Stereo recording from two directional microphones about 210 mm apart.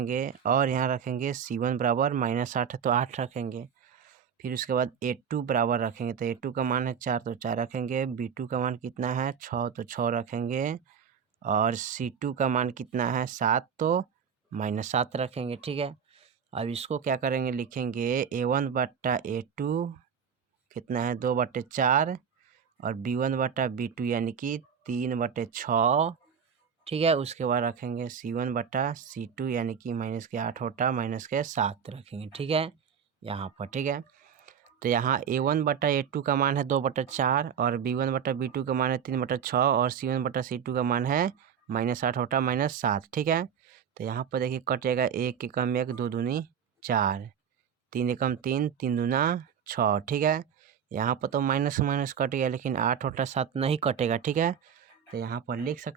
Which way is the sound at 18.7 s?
40° right (ahead or behind).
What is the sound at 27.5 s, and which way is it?
Speech, 40° right (ahead or behind).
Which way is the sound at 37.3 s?
45° right (ahead or behind).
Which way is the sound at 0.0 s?
40° right (ahead or behind).